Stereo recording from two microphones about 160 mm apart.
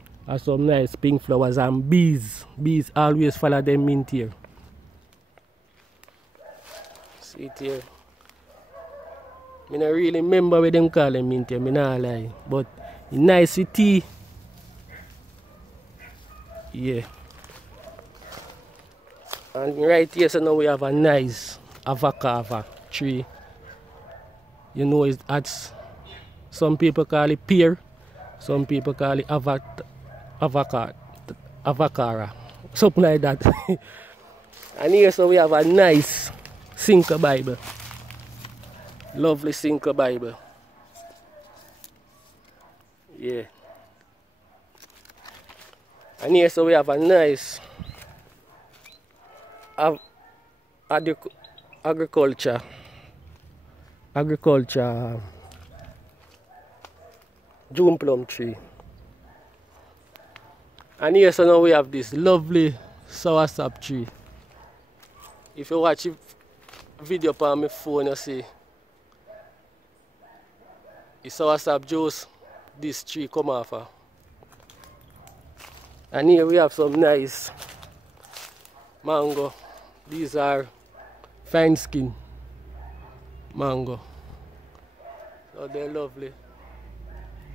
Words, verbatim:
are some nice pink flowers, and bees. Bees always follow them mint here. See it here. I don't really remember what them call them mint here, I don't lie. But nice tea. Yeah. And right here, so now we have a nice avocado tree. You know, it's, it's some people call it pear, some people call it avocado, avocado, avocado, something like that. And here, so we have a nice Cinco Bible. Lovely Cinco Bible. Yeah. And here, so we have a nice Agric agriculture, agriculture June plum tree. And here, so now we have this lovely soursop tree. If you watch a video on my phone, you see the soursop juice, this tree come off. And here we have some nice mango. These are fine skin mango. So they're lovely.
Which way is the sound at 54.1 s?
5° left (ahead or behind).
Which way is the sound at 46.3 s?
5° left (ahead or behind).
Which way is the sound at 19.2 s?
20° right (ahead or behind).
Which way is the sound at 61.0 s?
10° right (ahead or behind).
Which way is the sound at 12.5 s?
10° right (ahead or behind).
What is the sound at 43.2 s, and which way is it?
Speech, 10° left (ahead or behind).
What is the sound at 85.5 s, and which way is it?
Speech, 5° right (ahead or behind).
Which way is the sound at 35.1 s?
25° right (ahead or behind).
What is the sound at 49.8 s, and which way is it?
Speech, 10° right (ahead or behind).